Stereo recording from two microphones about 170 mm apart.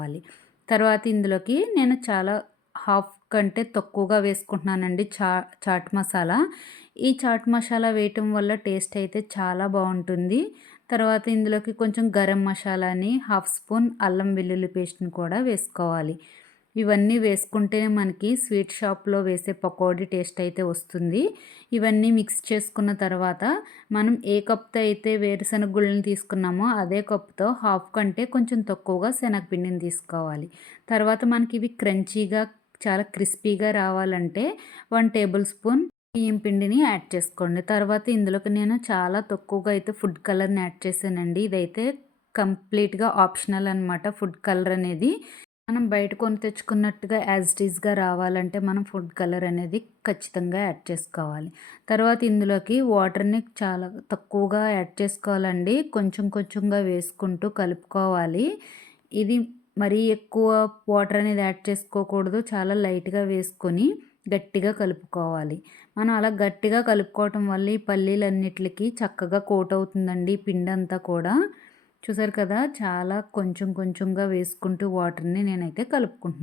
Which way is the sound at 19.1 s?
25° left (ahead or behind).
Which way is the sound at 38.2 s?
25° left (ahead or behind).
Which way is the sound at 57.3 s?
25° left (ahead or behind).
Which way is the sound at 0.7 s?
25° left (ahead or behind).